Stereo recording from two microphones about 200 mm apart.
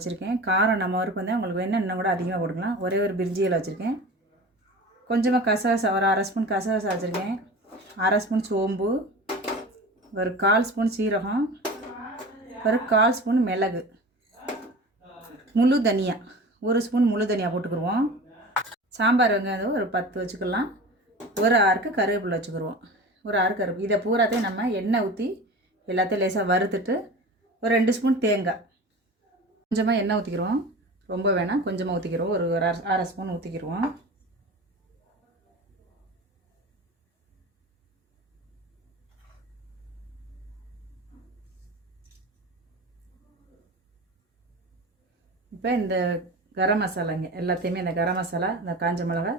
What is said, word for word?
வச்சுருக்கேன். காரம் நம்ம விருப்பம் தான், உங்களுக்கு வேணும் இன்னும் கூட அதிகமாக போட்டுக்கலாம். ஒரே ஒரு பிரிஞ்சி இலை வச்சுருக்கேன். கொஞ்சமாக கசகசா ஒரு அரை ஸ்பூன் கசகசா வச்சுருக்கேன். அரை ஸ்பூன் சோம்பு, ஒரு கால் ஸ்பூன் சீரகம், ஒரு கால் ஸ்பூன் மிளகு, முழு தனியா ஒரு ஸ்பூன் முழு தனியா போட்டுக்குருவோம். சாம்பார் வெங்காயம் ஒரு பத்து வச்சுக்கலாம். ஒரு ஆறுக்கு கருவேப்பிலை வச்சுக்கிடுவோம். ஒரு ஆறு கருவேப்பிலை. இதை பூராத்தையும் நம்ம எண்ணெய் ஊற்றி எல்லாத்தையும் லேசாக வறுத்துட்டு ஒரு ரெண்டு ஸ்பூன் தேங்காய், கொஞ்சமாக எண்ணெய் ஊற்றிக்கிடுவோம். ரொம்ப வேணாம், கொஞ்சமாக ஊற்றிக்கிடுவோம். ஒரு அரை அரை ஸ்பூன் ஊற்றிக்கிடுவோம். இப்போ இந்த கரம் மசாலாங்க எல்லாத்தையுமே, இந்த கரம் மசாலா, இந்த காஞ்ச மிளகா,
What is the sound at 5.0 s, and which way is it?
Speech, 50° right (ahead or behind).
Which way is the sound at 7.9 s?
55° right (ahead or behind).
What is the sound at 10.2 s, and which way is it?
Speech, 55° right (ahead or behind).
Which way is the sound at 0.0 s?
60° right (ahead or behind).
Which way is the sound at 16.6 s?
55° right (ahead or behind).